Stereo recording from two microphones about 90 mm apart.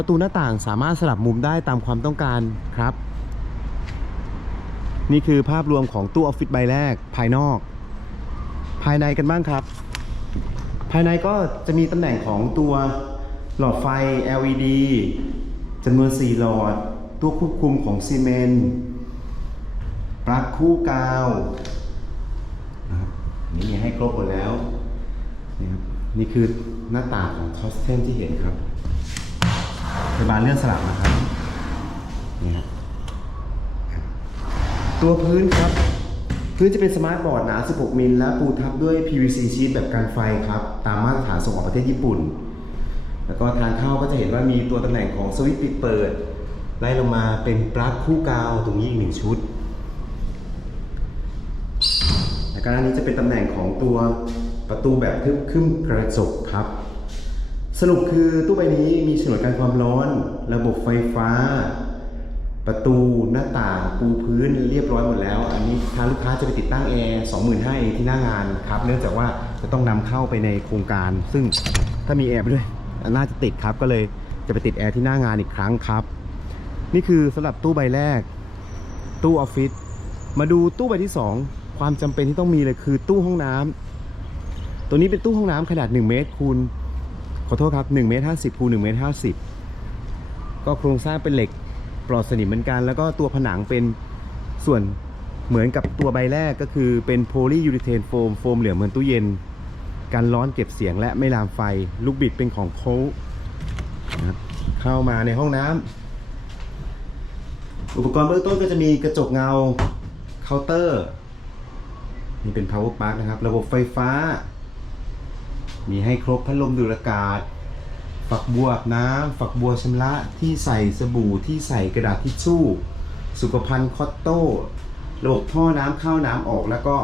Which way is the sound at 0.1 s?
30° right (ahead or behind).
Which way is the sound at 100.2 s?
35° right (ahead or behind).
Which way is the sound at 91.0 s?
30° right (ahead or behind).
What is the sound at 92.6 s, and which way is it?
Speech, 40° right (ahead or behind).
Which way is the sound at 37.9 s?
30° right (ahead or behind).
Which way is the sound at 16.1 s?
35° right (ahead or behind).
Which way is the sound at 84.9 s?
35° right (ahead or behind).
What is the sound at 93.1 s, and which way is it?
Speech, 25° right (ahead or behind).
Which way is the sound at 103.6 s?
Centre (ahead or behind).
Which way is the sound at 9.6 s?
Centre (ahead or behind).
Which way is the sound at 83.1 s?
35° right (ahead or behind).